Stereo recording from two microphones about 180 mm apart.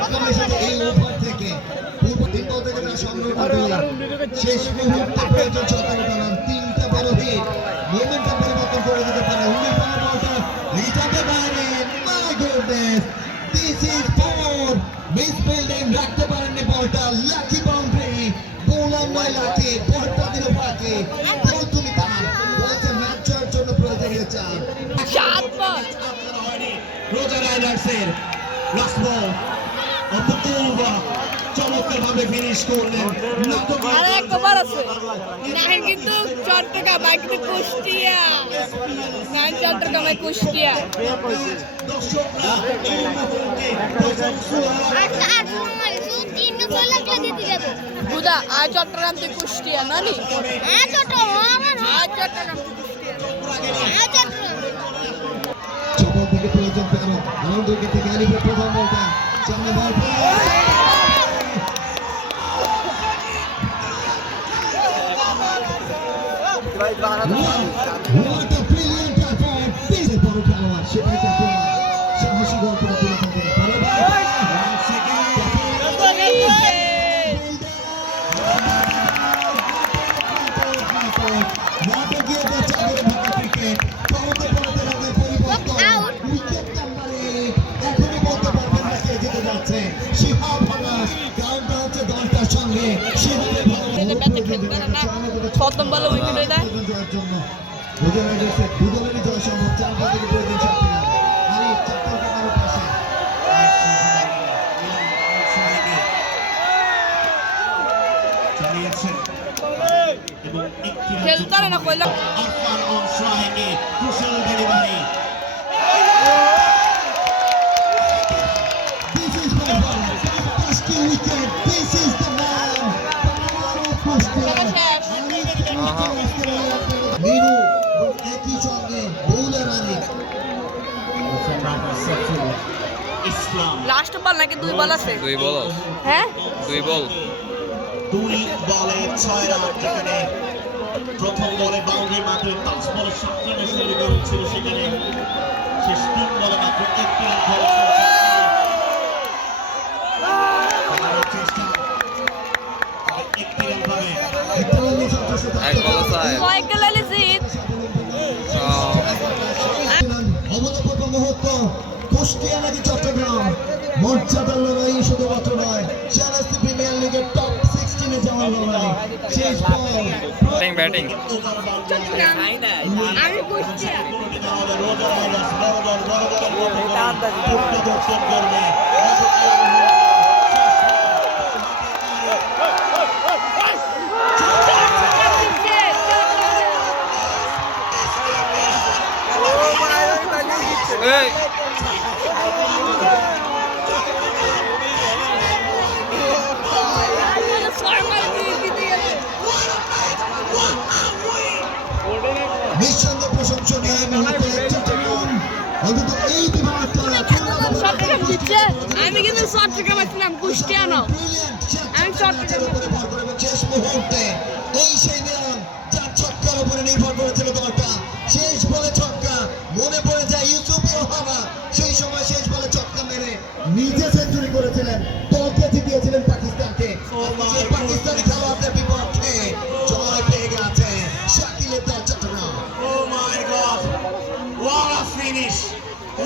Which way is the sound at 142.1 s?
75° right (ahead or behind).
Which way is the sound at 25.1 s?
40° right (ahead or behind).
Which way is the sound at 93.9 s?
45° right (ahead or behind).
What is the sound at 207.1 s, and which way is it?
Music, 25° left (ahead or behind).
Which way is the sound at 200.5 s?
75° right (ahead or behind).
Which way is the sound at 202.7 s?
70° right (ahead or behind).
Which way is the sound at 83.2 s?
35° right (ahead or behind).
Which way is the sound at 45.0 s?
45° left (ahead or behind).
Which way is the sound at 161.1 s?
75° right (ahead or behind).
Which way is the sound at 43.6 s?
75° right (ahead or behind).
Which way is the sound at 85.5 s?
50° left (ahead or behind).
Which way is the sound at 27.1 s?
70° right (ahead or behind).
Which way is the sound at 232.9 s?
60° right (ahead or behind).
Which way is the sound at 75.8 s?
30° right (ahead or behind).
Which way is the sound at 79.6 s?
30° right (ahead or behind).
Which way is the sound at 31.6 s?
75° right (ahead or behind).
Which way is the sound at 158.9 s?
35° right (ahead or behind).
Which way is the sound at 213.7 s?
65° right (ahead or behind).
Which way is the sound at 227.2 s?
75° right (ahead or behind).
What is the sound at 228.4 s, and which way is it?
Heart sounds, 65° right (ahead or behind).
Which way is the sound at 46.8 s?
45° left (ahead or behind).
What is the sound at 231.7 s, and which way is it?
Music, 65° right (ahead or behind).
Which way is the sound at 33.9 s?
40° right (ahead or behind).